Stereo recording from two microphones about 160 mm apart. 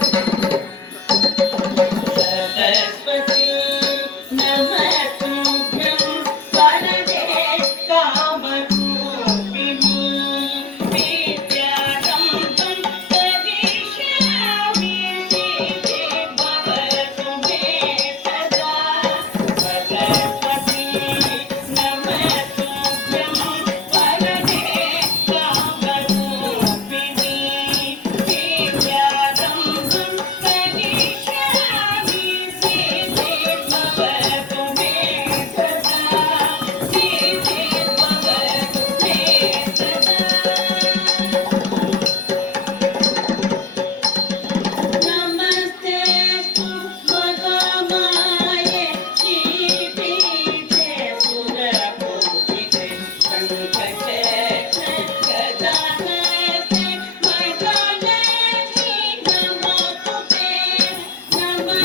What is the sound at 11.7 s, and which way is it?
Music, 40° right (ahead or behind).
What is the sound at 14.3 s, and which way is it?
Music, 40° right (ahead or behind).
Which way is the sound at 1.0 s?
5° left (ahead or behind).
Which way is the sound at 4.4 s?
5° left (ahead or behind).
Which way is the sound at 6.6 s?
25° right (ahead or behind).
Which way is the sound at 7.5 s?
15° left (ahead or behind).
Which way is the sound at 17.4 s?
45° right (ahead or behind).